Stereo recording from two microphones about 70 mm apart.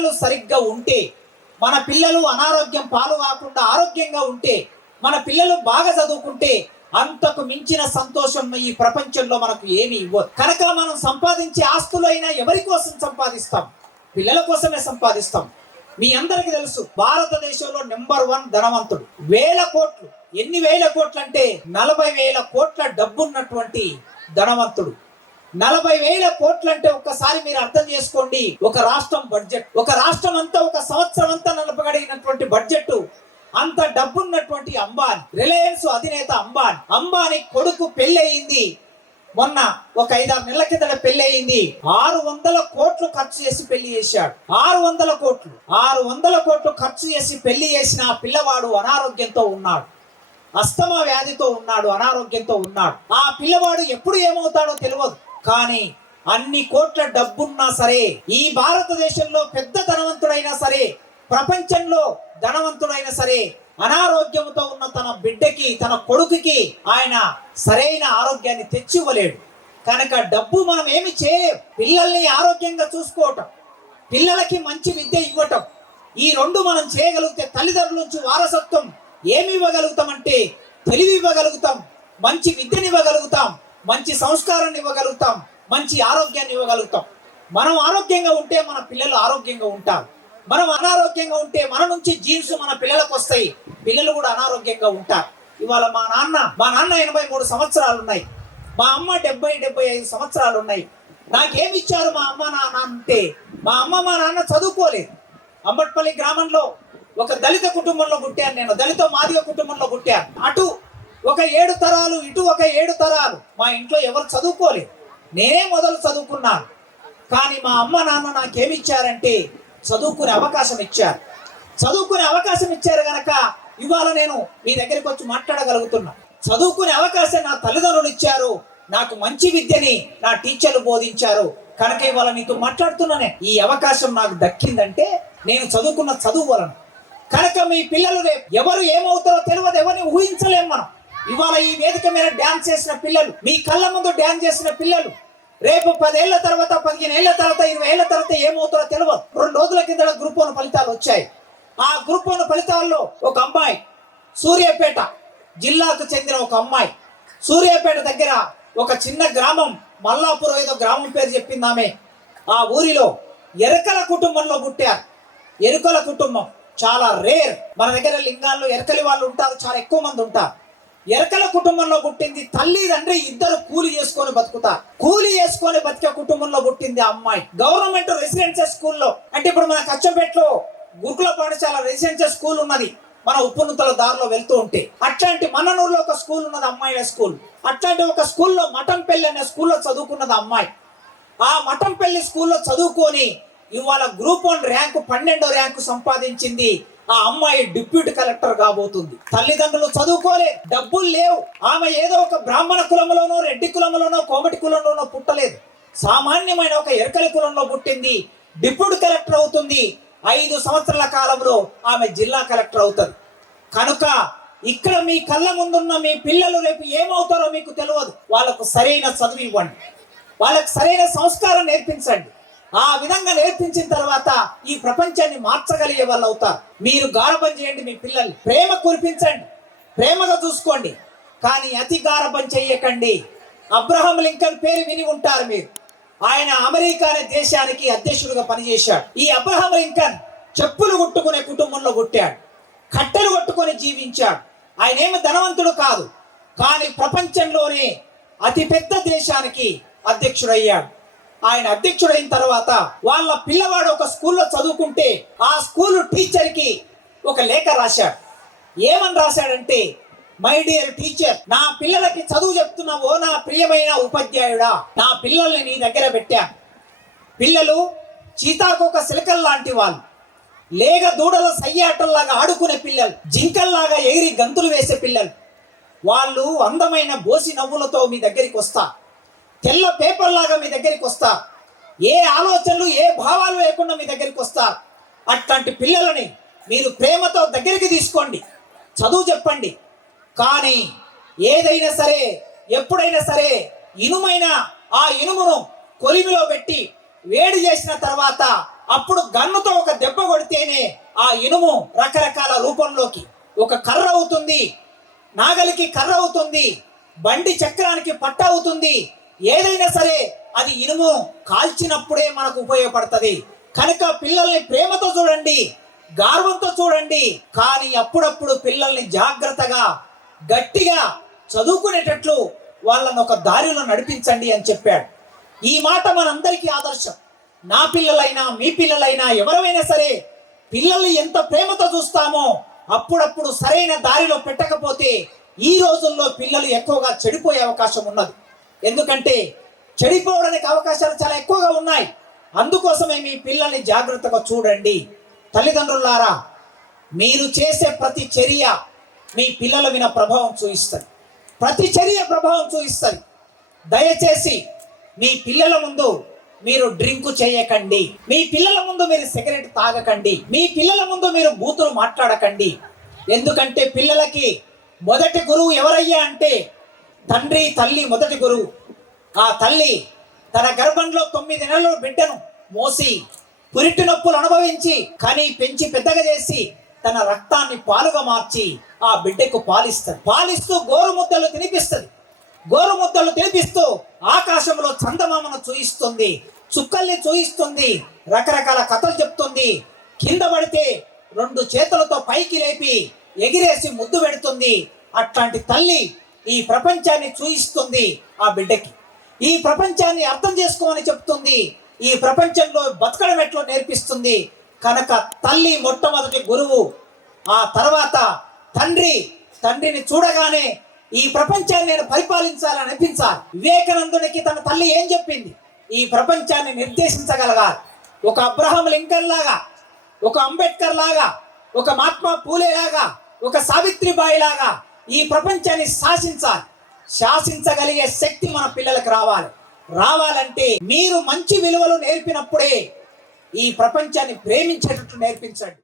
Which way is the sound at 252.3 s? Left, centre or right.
Right.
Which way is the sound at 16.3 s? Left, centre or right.
Right.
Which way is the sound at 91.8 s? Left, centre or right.
Right.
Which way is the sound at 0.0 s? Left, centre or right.
Right.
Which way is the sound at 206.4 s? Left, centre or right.
Right.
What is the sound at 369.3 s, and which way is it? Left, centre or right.
A woman's voice, right.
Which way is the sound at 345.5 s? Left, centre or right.
Right.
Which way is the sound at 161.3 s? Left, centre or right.
Right.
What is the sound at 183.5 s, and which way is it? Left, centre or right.
A man's voice, right.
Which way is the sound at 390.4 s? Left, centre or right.
Right.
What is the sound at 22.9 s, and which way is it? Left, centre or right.
A man's voice, right.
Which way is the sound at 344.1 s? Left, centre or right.
Right.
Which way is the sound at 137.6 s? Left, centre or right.
Right.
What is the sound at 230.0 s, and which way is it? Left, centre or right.
Speech, right.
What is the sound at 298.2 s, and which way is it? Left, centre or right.
A man's voice, right.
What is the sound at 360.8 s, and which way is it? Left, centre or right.
Speech, right.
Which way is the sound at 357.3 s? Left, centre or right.
Right.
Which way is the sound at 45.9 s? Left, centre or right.
Right.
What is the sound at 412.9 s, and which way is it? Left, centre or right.
A man's voice, right.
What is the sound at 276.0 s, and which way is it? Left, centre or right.
A man's voice, right.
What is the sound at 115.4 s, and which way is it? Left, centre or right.
A woman's voice, right.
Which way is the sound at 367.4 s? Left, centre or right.
Right.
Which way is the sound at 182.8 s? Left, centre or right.
Right.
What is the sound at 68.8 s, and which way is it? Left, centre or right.
A man's voice, right.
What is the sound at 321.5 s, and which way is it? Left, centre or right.
A man's voice, right.